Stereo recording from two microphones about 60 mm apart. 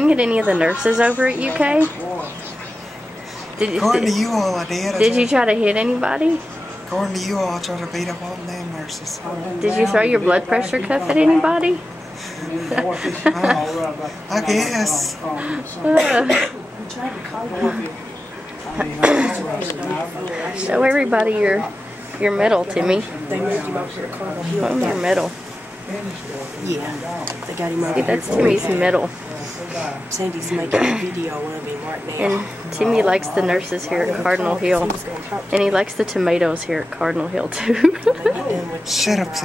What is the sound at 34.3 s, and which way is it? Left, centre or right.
A woman's voice, centre.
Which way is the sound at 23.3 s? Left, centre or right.
Right.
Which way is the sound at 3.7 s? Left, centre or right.
Centre.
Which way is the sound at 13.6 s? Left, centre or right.
Centre.